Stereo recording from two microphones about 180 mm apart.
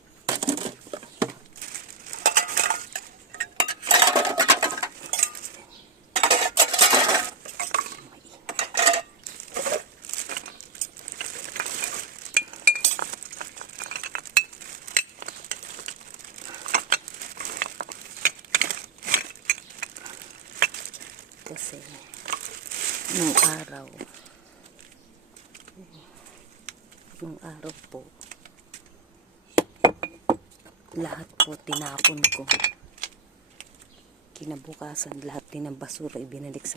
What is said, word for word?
Kasi nung araw nung araw po lahat po tinapon ko, kinabukasan lahat din ng basura ibinalik sa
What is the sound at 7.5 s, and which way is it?
Cutlery, 60° right (ahead or behind).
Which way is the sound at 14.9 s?
50° right (ahead or behind).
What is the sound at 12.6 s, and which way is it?
Clink, 50° right (ahead or behind).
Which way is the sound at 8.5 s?
35° right (ahead or behind).